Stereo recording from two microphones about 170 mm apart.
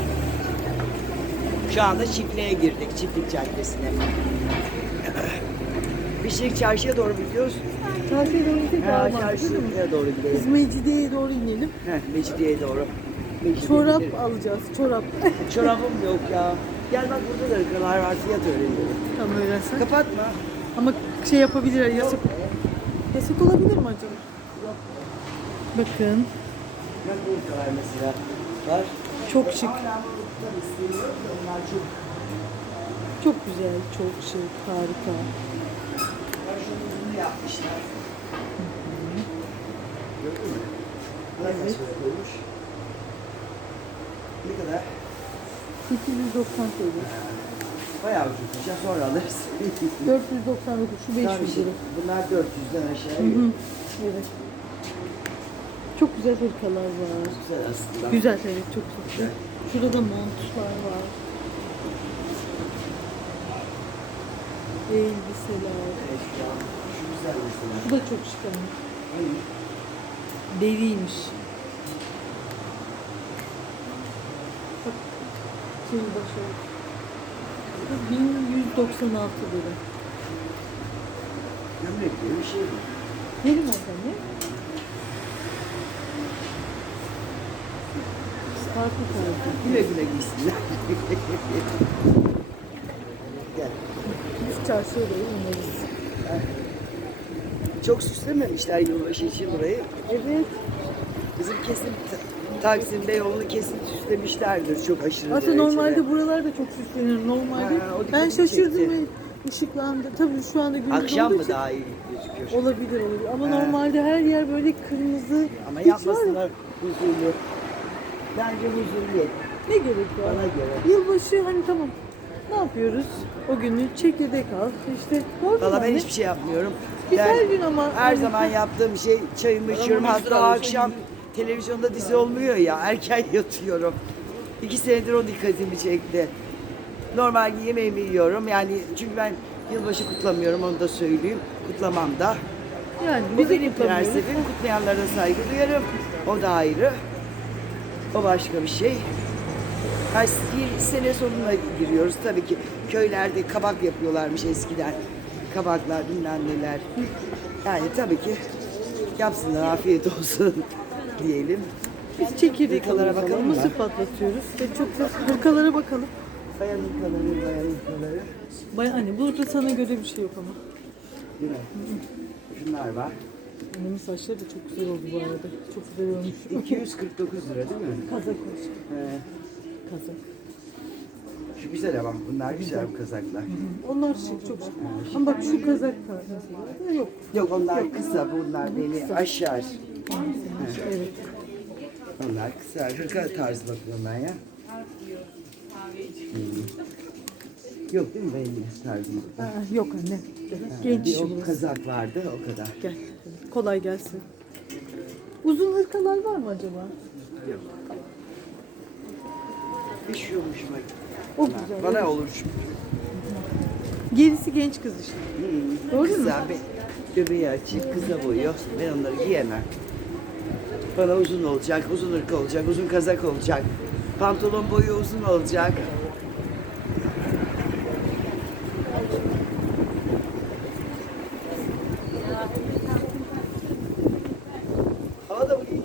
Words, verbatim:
Şu anda çiftliğe girdik, Çiftlik Caddesi'ne. Beşiktaş Çarşı'ya doğru gidiyoruz. Çarşı'ya doğru tekrar Çarşı'ya doğru gidelim. Biz Mecidiye'ye doğru inelim. Heh, Mecidiye'ye doğru. Mecidiye çorap gidelim. Alacağız, çorap. Çorabım yok ya. Gel bak burada da ırkalar var, fiyat öğreniyorum. Tamam öğrensen. Kapatma. Ama şey yapabilir, yasak. Yasak olabilir mi acaba? Yok. Bakın. Bak bu ırkalar mesela. Var. Çok şık. Çok, çok güzel, çok şık, harika. Şunu yapmışlar. Gördün mü? Evet. Ne kadar? sekiz yüz doksan T L. Bayağı ucuzmuş. Sonra alırız. dört yüz doksan dokuz, şu beş yüz lira. Bunlar dört yüzden aşağı yok. Evet. Çok güzel hırkalar var. Güzel aslında. Güzel, evet, çok güzel. Evet. Şurada da montlar var. Elbiseler. Evet, şu, şu güzel mesela. Bu da çok şık ama. Hayır. Deriymiş. Bak. Şimdi başlayalım. bin yüz doksan altı lira. Gömlek diye bir şey mi? Benim orada ne? Farklı farklı. Güle güle giysinler. Gel. Biz çarşıya da ineriz. Çok süslememişler yılbaşı için burayı. Evet. Bizim kesin Taksim'de yolunu kesin süslemişlerdir çok aşırı. Aslında normalde buralar da çok süslenir normalde. Ha, ben şaşırdım ve ışıklandı. Tabii şu anda gündüz akşam mı daha iyi gözüküyor? Olabilir olabilir. Ama ha. Normalde her yer böyle kırmızı. Ama yapmasınlar huzurlu. Bence huzurlu. Ne gerek var? Bana göre. Yılbaşı hani tamam. Ne yapıyoruz? O günü çekirdek al. İşte valla ben hiçbir şey yapmıyorum. Biz ben her gün ama her zaman hani yaptığım şey çayımı içiyorum. Hatta o akşam televizyonda dizi olmuyor ya, erken yatıyorum. İki senedir o dikkatimi çekti. Normal yemeğimi yiyorum yani çünkü ben yılbaşı kutlamıyorum, onu da söyleyeyim. Kutlamam da. Yani bu benim prensibim. Kutlayanlara saygı duyarım. O da ayrı. O başka bir şey. Her sene sonuna giriyoruz tabii ki. Köylerde kabak yapıyorlarmış eskiden. Kabaklar, bilmem neler. Yani tabii ki yapsınlar, afiyet olsun diyelim. Biz çekirdek bakalım, mısır patlatıyoruz. Ve çok güzel hırkalara bakalım. Bayan hırkaları, bayan hırkaları. Bayan anne, burada sana göre bir şey yok ama. Değil mi? Hı-hı. Şunlar var. Annemin saçları da çok güzel oldu bu arada. Çok güzel olmuş. iki yüz kırk dokuz lira değil mi? Kazak olsun. He. Kazak. Şu güzel ama bunlar güzel, güzel kazaklar. Hı hı. Onlar şık, çok şık. Ha, ama bak şu kazak mesela yok. Yok onlar yok. Kısa, bunlar beni kısa. Aşar. Evet. Evet. Onlar kısa, hırka tarzı bakıyorum ben ya. Hmm. Yok değil mi benim tarzım? Aa, yok anne. Genç. O kazak vardı, o kadar. Gel. Kolay gelsin. Uzun hırkalar var mı acaba? Yok. Üşüyormuş bak. O güzel. Bana olur çünkü. Gerisi genç kız işte. Hmm. Doğru kısa, mu? Göbeği açık, kısa boyu. Ben onları giyemem. Bana uzun olacak, uzun hırka olacak, uzun kazak olacak. Pantolon boyu uzun olacak. Hava da bugün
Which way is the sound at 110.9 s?
Centre (ahead or behind).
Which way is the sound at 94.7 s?
20° left (ahead or behind).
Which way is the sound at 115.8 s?
20° left (ahead or behind).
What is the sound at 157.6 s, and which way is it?
Speech, 10° right (ahead or behind).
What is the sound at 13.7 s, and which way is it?
Speech, 20° left (ahead or behind).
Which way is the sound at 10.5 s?
15° left (ahead or behind).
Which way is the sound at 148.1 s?
10° right (ahead or behind).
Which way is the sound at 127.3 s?
5° left (ahead or behind).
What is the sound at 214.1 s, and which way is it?
A woman's voice, 10° left (ahead or behind).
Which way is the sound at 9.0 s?
10° right (ahead or behind).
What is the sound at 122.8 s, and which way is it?
Speech, 10° left (ahead or behind).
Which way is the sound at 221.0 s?
5° right (ahead or behind).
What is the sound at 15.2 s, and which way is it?
Speech, 20° left (ahead or behind).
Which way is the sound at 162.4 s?
5° left (ahead or behind).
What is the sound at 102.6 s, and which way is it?
Speech, 10° right (ahead or behind).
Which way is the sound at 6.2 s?
5° left (ahead or behind).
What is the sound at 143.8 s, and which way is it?
Speech, 5° right (ahead or behind).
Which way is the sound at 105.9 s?
15° left (ahead or behind).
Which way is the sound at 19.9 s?
70° right (ahead or behind).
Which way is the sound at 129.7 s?
Centre (ahead or behind).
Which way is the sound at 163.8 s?
5° right (ahead or behind).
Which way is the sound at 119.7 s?
35° left (ahead or behind).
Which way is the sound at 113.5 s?
15° right (ahead or behind).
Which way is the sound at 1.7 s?
Centre (ahead or behind).